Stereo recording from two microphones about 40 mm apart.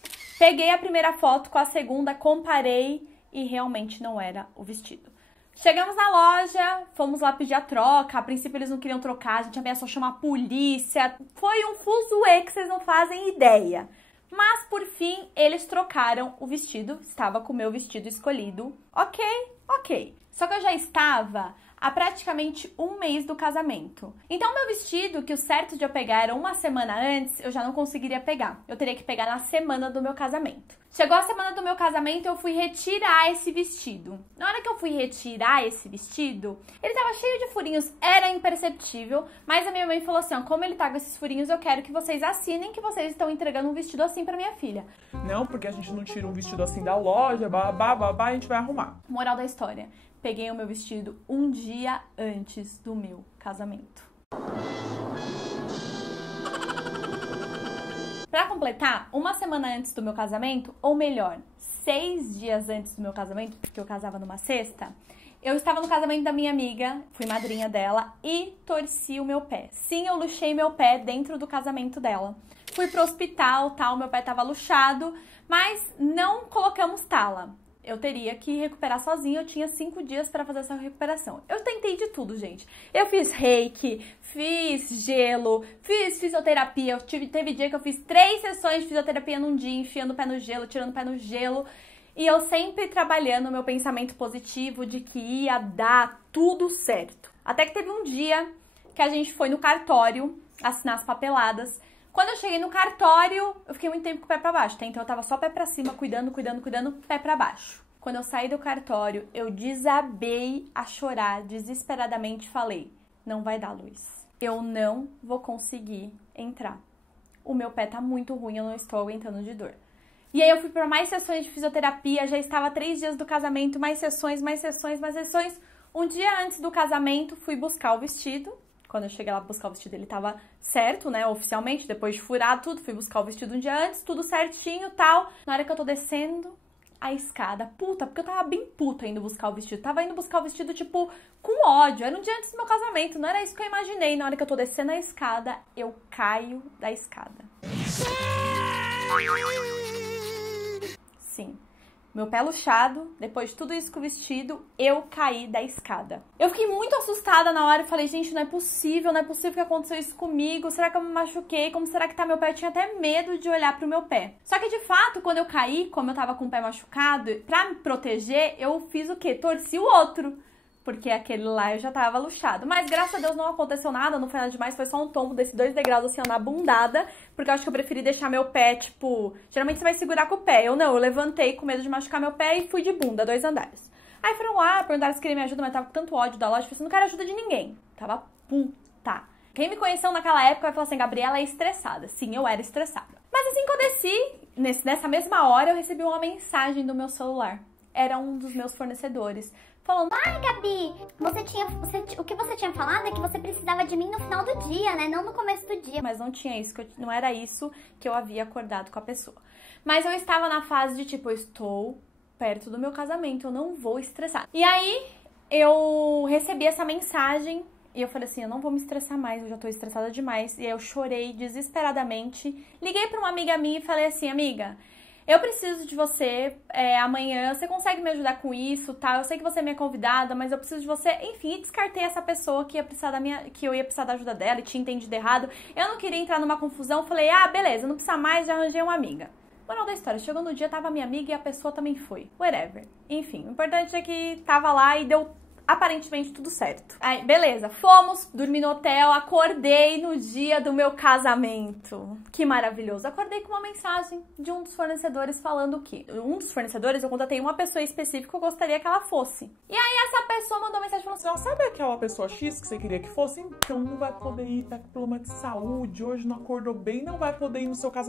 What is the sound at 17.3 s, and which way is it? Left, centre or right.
A woman's voice, left.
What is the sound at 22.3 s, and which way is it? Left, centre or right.
A woman's voice, left.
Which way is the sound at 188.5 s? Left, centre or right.
Left.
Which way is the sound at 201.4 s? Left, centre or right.
Left.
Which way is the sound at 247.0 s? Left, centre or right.
Left.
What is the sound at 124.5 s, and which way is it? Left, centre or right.
A woman's voice, left.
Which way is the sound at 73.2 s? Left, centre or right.
Left.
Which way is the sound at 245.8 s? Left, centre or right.
Left.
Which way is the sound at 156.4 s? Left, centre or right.
Left.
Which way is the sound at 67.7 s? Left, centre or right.
Left.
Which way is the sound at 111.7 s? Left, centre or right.
Left.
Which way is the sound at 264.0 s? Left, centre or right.
Left.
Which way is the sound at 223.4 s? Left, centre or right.
Left.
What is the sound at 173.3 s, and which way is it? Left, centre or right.
A woman's voice, left.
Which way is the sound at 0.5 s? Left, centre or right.
Left.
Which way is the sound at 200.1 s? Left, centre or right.
Left.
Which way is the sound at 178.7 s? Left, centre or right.
Left.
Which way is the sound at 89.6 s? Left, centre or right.
Left.